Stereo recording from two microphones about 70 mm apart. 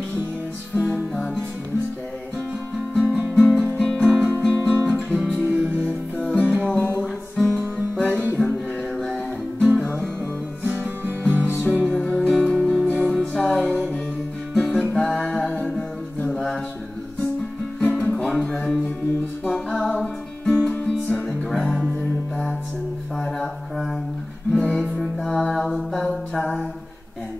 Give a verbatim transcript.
He is found on Tuesday. Two little holes where the underland goes, strangling anxiety with the bad of the lashes. The cornbread mutants want out, so they grab their bats and fight off crime. They forgot all about time and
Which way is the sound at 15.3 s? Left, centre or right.
Centre.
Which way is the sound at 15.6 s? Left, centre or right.
Centre.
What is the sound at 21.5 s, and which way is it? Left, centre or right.
Music, centre.